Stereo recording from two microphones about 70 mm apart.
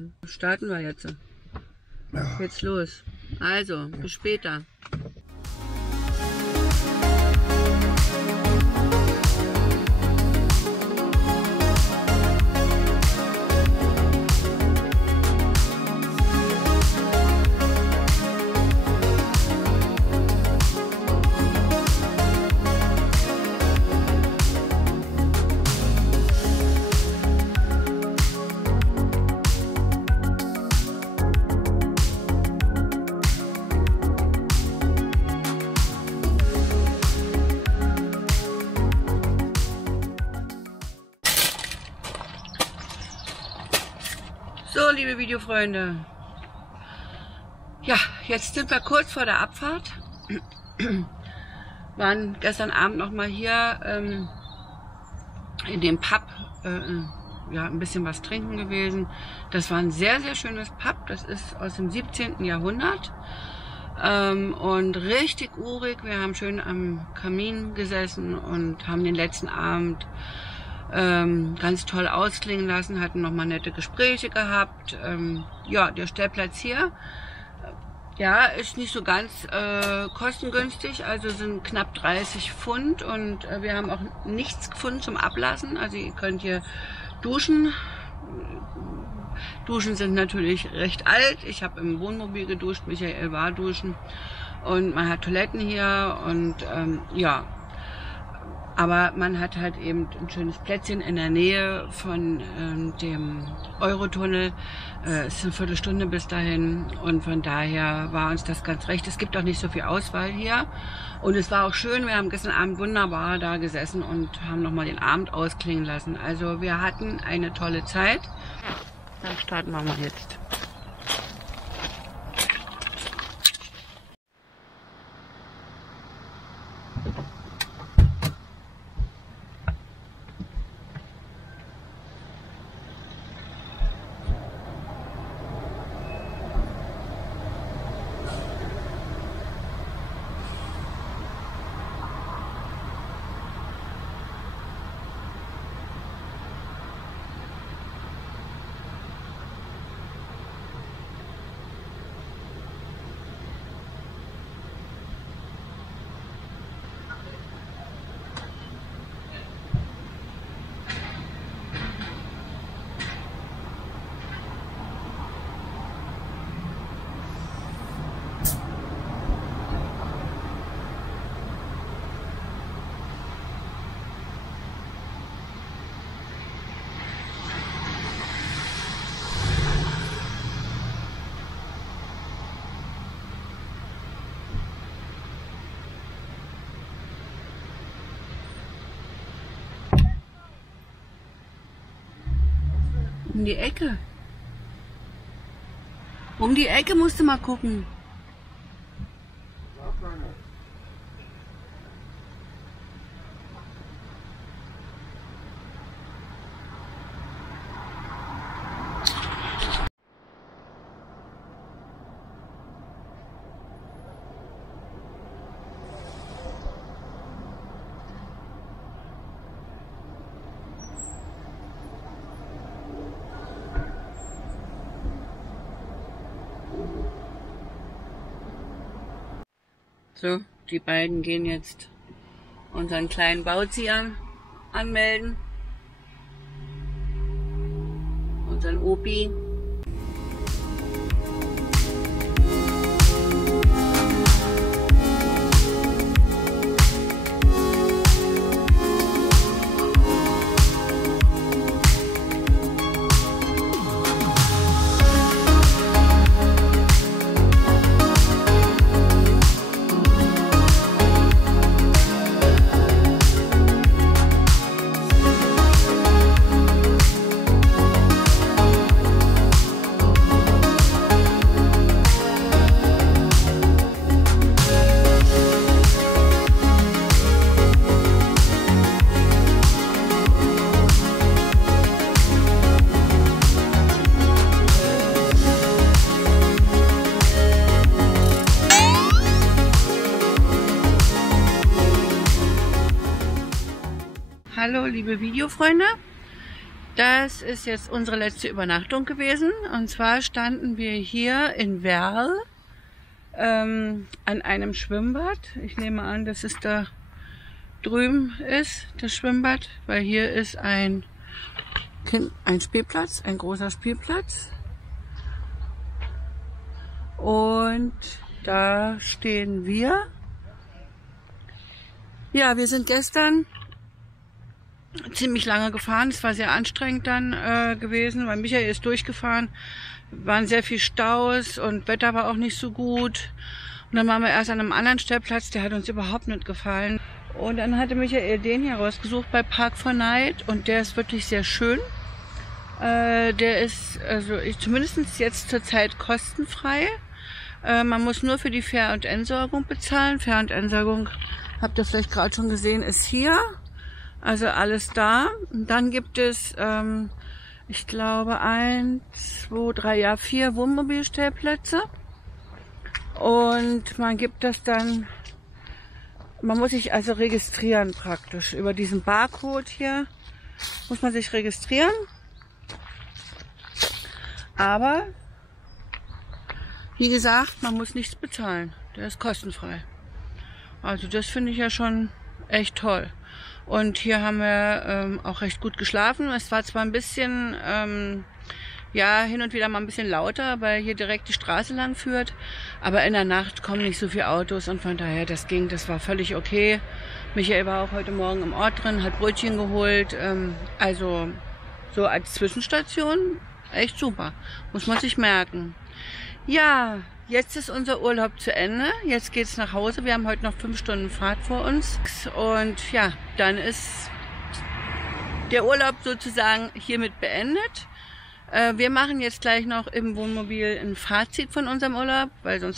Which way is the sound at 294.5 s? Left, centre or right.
Centre.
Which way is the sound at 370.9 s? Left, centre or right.
Centre.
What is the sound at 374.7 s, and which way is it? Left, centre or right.
Speech, centre.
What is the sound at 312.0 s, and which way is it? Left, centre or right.
Speech, left.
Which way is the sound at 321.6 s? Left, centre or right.
Left.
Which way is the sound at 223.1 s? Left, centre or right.
Left.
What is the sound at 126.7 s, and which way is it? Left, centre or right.
Vehicle, left.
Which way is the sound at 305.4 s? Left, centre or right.
Centre.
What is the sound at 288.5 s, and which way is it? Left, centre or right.
Music, centre.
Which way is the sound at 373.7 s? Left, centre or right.
Left.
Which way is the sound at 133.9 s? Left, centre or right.
Left.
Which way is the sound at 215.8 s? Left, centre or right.
Left.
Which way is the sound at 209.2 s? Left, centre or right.
Left.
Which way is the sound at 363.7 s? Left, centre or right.
Left.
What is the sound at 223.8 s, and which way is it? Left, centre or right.
Vehicle, left.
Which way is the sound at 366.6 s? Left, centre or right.
Left.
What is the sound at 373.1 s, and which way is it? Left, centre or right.
Walk, left.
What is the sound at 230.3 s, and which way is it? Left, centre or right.
Speech, left.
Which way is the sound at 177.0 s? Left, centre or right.
Left.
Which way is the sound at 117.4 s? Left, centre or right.
Centre.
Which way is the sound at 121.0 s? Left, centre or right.
Left.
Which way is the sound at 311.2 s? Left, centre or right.
Left.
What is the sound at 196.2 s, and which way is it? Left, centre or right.
Speech, centre.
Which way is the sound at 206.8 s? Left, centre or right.
Left.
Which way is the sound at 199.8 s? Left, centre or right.
Left.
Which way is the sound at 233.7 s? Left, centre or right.
Centre.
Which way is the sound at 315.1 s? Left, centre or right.
Left.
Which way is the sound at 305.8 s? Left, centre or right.
Centre.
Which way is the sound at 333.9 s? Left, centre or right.
Centre.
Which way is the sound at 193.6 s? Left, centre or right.
Centre.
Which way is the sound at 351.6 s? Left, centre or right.
Left.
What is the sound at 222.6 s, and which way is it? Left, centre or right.
Vehicle, left.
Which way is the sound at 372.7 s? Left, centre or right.
Left.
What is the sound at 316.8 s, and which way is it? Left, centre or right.
Speech, left.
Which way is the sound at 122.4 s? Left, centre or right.
Left.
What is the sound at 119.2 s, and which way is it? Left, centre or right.
Speech, left.